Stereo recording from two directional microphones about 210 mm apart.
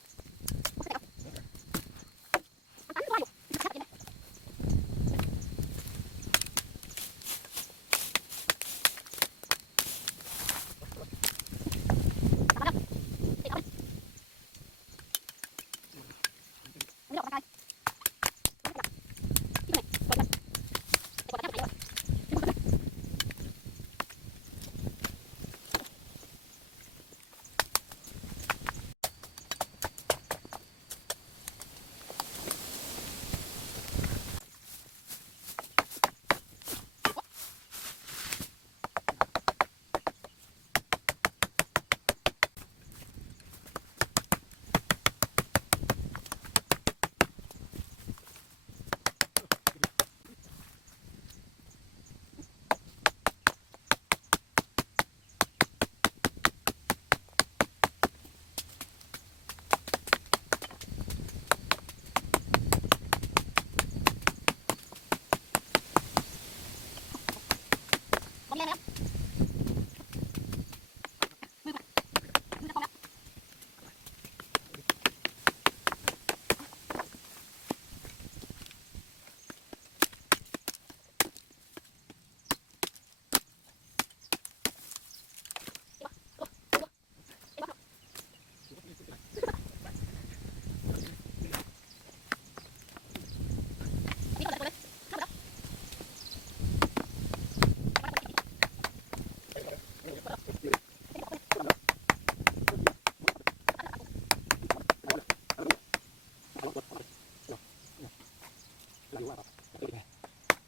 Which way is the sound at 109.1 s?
25° left (ahead or behind).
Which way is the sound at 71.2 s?
5° left (ahead or behind).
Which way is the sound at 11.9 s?
15° right (ahead or behind).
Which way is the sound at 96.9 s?
5° right (ahead or behind).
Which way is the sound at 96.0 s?
40° right (ahead or behind).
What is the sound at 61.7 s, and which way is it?
Clip-clop, 5° right (ahead or behind).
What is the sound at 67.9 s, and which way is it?
Chop, 5° left (ahead or behind).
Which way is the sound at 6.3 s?
10° left (ahead or behind).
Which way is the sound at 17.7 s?
10° left (ahead or behind).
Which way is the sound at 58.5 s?
10° left (ahead or behind).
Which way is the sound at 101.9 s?
10° right (ahead or behind).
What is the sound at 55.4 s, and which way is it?
Chop, 5° right (ahead or behind).